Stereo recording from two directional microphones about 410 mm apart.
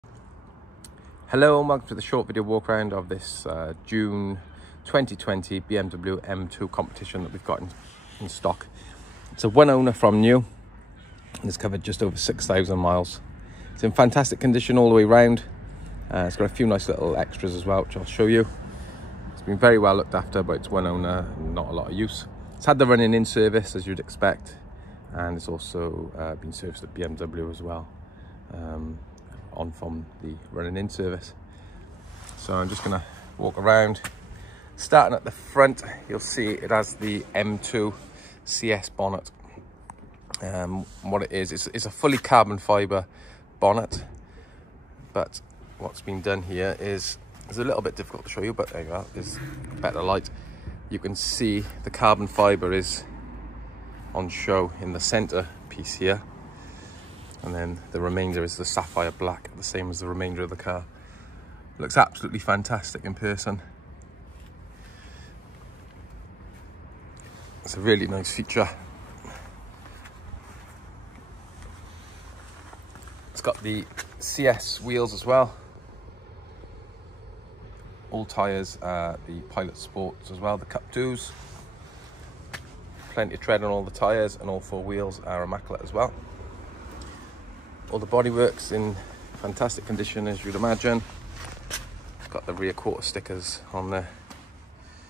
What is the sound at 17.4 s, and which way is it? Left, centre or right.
Speech, centre.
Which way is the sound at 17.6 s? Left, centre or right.
Centre.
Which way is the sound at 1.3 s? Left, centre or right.
Centre.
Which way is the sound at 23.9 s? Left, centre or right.
Centre.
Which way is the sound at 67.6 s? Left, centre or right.
Centre.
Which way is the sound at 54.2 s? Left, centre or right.
Centre.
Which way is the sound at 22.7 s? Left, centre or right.
Centre.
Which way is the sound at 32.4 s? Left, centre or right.
Right.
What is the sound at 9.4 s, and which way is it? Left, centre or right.
Speech, centre.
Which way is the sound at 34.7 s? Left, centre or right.
Centre.